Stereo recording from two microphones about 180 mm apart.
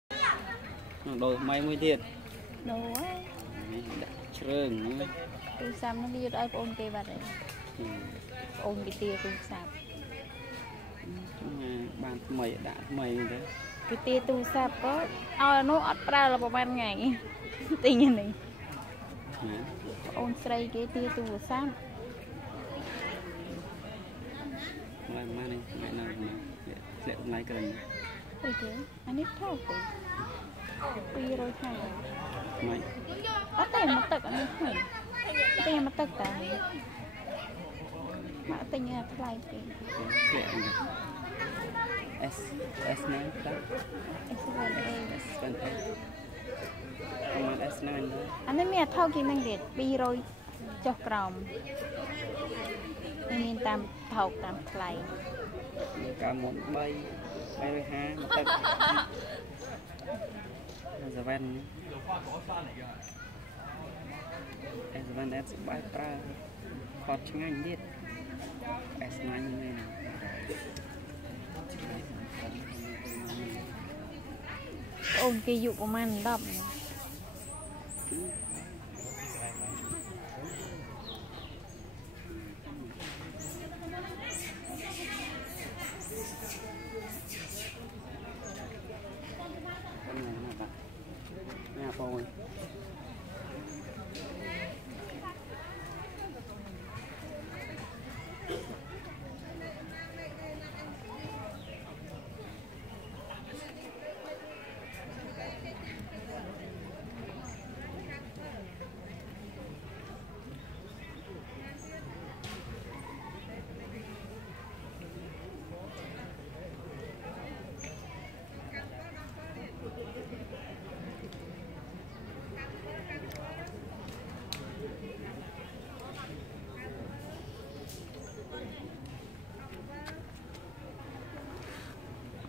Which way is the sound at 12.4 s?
45° right (ahead or behind).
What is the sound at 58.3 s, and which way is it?
Speech, 25° right (ahead or behind).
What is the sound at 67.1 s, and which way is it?
Speech, 55° right (ahead or behind).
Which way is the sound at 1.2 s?
35° right (ahead or behind).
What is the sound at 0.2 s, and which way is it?
Children playing, 65° right (ahead or behind).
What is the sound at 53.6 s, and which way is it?
Speech, 5° left (ahead or behind).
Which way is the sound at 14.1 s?
5° left (ahead or behind).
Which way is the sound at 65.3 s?
55° right (ahead or behind).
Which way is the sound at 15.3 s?
5° left (ahead or behind).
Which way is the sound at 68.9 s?
55° right (ahead or behind).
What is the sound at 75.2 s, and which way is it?
Speech, 5° right (ahead or behind).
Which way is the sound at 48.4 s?
5° left (ahead or behind).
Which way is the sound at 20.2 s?
5° left (ahead or behind).